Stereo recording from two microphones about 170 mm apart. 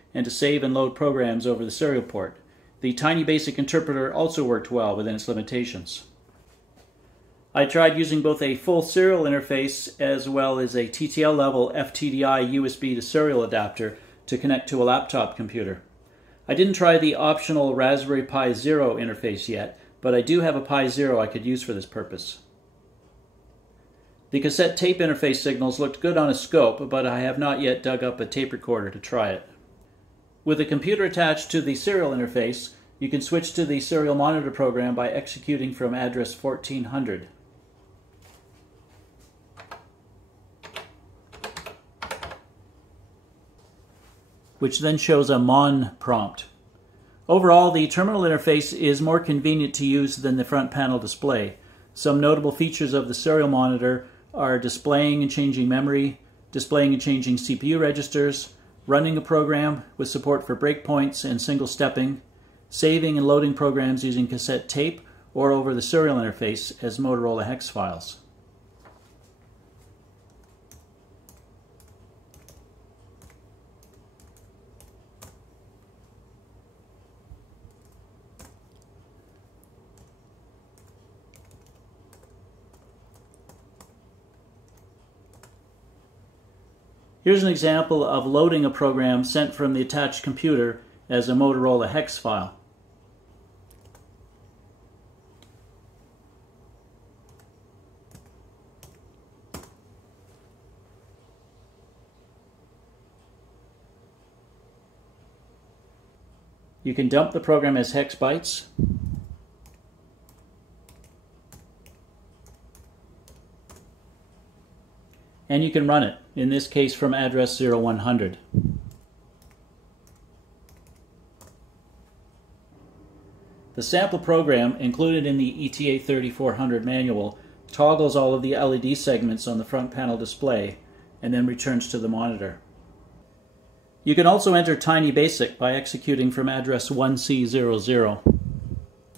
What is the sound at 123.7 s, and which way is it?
Speech, 20° right (ahead or behind).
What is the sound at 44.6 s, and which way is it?
Speech, 20° right (ahead or behind).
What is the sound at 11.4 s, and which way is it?
Speech, centre (ahead or behind).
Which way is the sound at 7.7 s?
Centre (ahead or behind).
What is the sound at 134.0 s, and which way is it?
Speech, 20° right (ahead or behind).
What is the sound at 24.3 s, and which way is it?
Speech, 5° right (ahead or behind).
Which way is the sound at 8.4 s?
15° left (ahead or behind).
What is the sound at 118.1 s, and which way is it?
Speech, 35° right (ahead or behind).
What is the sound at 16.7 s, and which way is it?
Speech, 15° right (ahead or behind).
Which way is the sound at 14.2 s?
15° right (ahead or behind).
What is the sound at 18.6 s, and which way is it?
Speech, 15° right (ahead or behind).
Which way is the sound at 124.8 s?
35° right (ahead or behind).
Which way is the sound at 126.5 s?
20° right (ahead or behind).